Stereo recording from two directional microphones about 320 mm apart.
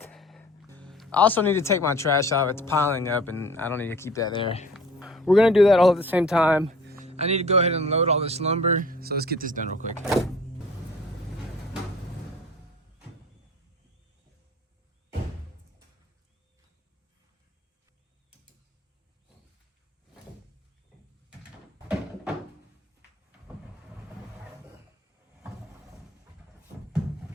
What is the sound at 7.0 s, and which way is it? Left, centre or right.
A man's voice, centre.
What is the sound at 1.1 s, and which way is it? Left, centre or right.
Speech, centre.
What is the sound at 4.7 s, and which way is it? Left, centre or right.
Speech, centre.